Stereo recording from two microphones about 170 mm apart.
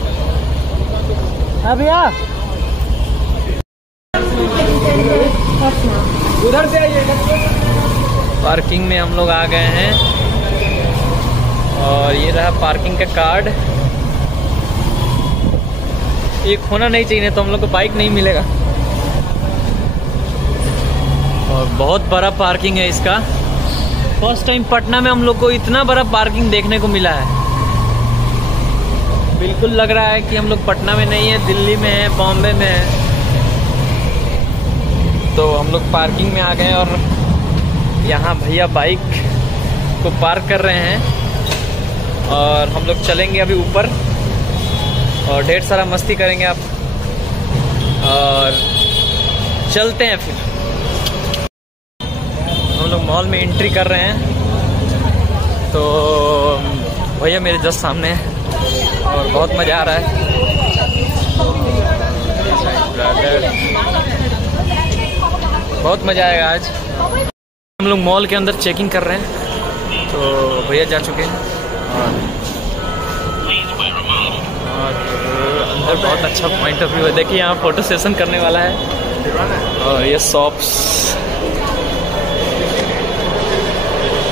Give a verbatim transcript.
हाँ भैया उधर से आइए। पार्किंग में हम लोग आ गए हैं और ये रहा पार्किंग का कार्ड। ये खोना नहीं चाहिए तो हम लोग को बाइक नहीं मिलेगा। और बहुत बड़ा पार्किंग है इसका। फर्स्ट टाइम पटना में हम लोग को इतना बड़ा पार्किंग देखने को मिला है। बिल्कुल लग रहा है कि हम लोग पटना में नहीं है, दिल्ली में है, बॉम्बे में है। तो हम लोग पार्किंग में आ गए और यहाँ भैया बाइक को पार्क कर रहे हैं और हम लोग चलेंगे अभी ऊपर और ढेर सारा मस्ती करेंगे आप और चलते हैं। फिर हम लोग मॉल में एंट्री कर रहे हैं तो भैया मेरे जस्ट सामने है और बहुत मज़ा आ रहा है। बहुत मज़ा आएगा आज। हम लोग मॉल के अंदर चेकिंग कर रहे हैं तो भैया जा चुके हैं और, और अंदर बहुत अच्छा पॉइंट ऑफ व्यू है। देखिए यहाँ फोटो सेशन करने वाला है और ये शॉप्स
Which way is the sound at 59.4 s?
10° right (ahead or behind).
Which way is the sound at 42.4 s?
5° right (ahead or behind).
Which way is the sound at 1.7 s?
15° right (ahead or behind).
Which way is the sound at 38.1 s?
10° right (ahead or behind).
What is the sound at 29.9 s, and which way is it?
Speech, 20° right (ahead or behind).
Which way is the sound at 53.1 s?
15° right (ahead or behind).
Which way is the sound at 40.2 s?
10° right (ahead or behind).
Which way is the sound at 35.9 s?
15° right (ahead or behind).